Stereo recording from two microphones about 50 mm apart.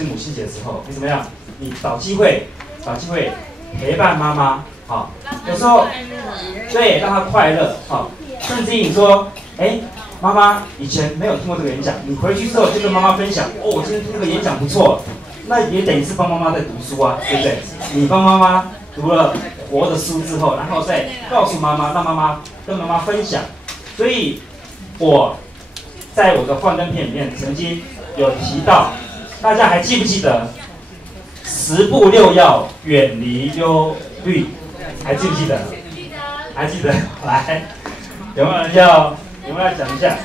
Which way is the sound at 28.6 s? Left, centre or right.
Left.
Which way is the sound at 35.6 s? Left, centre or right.
Left.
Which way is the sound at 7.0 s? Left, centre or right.
Left.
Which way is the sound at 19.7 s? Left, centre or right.
Left.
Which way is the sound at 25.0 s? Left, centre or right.
Centre.